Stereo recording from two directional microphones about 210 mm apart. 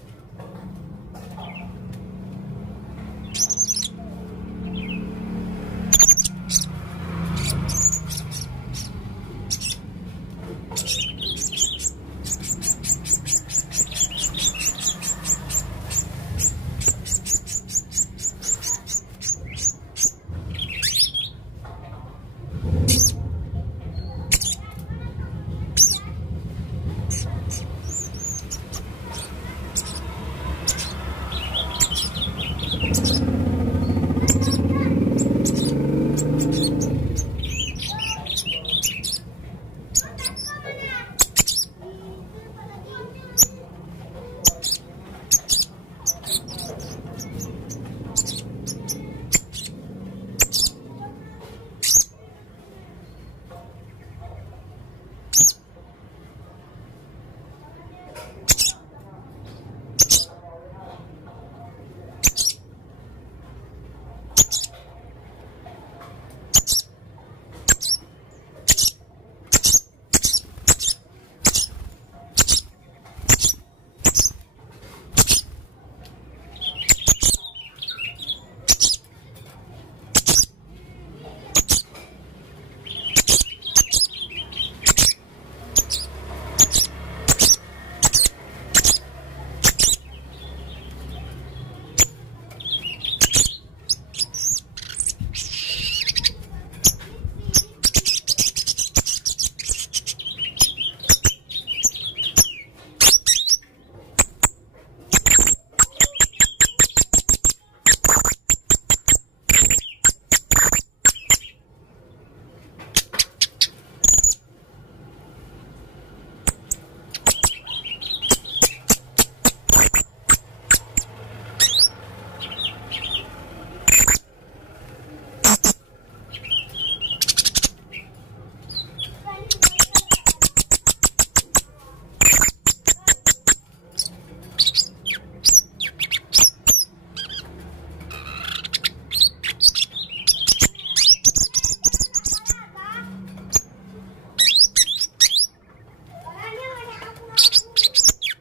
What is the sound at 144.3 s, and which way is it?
Alarm, 30° right (ahead or behind).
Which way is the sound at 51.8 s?
15° right (ahead or behind).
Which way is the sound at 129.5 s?
15° right (ahead or behind).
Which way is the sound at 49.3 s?
15° right (ahead or behind).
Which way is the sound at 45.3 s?
15° right (ahead or behind).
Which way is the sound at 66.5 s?
15° right (ahead or behind).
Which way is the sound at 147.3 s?
25° right (ahead or behind).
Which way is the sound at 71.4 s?
15° right (ahead or behind).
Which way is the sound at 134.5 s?
20° right (ahead or behind).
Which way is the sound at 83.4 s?
30° right (ahead or behind).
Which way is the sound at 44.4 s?
15° right (ahead or behind).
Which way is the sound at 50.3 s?
15° right (ahead or behind).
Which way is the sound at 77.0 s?
30° right (ahead or behind).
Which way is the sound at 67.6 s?
15° right (ahead or behind).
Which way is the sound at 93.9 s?
30° right (ahead or behind).